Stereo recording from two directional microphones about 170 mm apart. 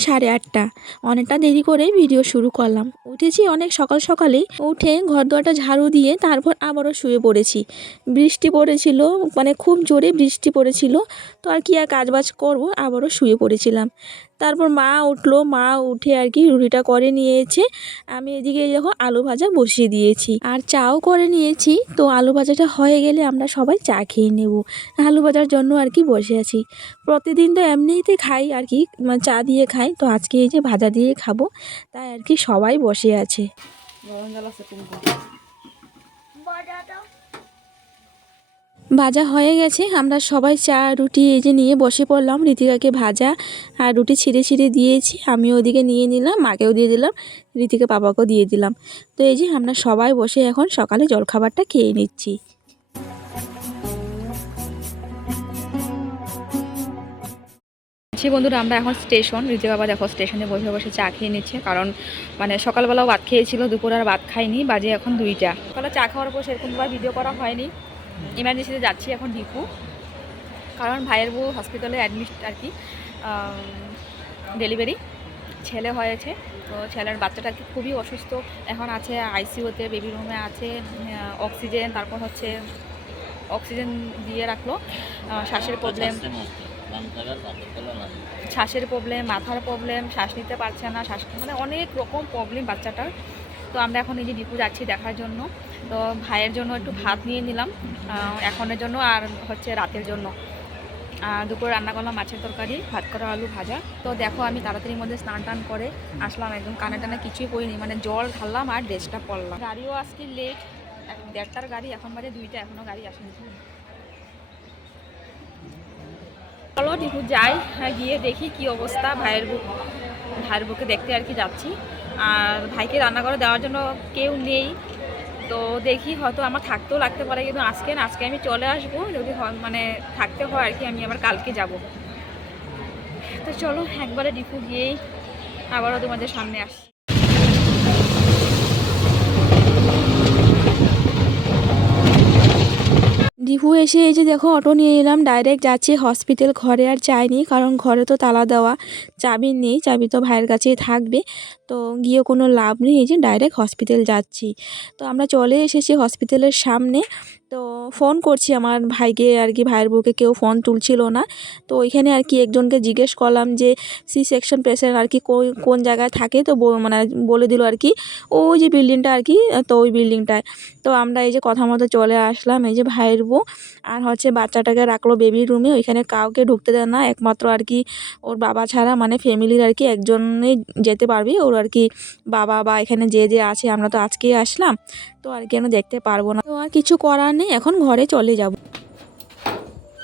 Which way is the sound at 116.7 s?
5° right (ahead or behind).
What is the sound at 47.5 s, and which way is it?
Speech, 30° right (ahead or behind).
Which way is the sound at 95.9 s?
5° right (ahead or behind).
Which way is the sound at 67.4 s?
10° right (ahead or behind).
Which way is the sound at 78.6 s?
5° right (ahead or behind).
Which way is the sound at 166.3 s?
25° right (ahead or behind).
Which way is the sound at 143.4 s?
20° right (ahead or behind).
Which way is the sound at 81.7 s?
10° right (ahead or behind).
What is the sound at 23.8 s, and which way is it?
Speech, 30° right (ahead or behind).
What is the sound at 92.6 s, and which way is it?
A woman's voice, 5° right (ahead or behind).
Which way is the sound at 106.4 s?
Centre (ahead or behind).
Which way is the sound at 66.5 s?
5° left (ahead or behind).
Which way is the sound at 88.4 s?
10° right (ahead or behind).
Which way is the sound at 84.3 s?
5° right (ahead or behind).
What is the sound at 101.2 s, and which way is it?
A woman's voice, 5° right (ahead or behind).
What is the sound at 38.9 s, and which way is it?
Speech, 30° right (ahead or behind).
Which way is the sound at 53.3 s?
Centre (ahead or behind).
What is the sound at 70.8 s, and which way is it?
Speech, 5° right (ahead or behind).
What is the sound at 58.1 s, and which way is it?
Speech, 5° right (ahead or behind).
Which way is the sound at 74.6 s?
5° right (ahead or behind).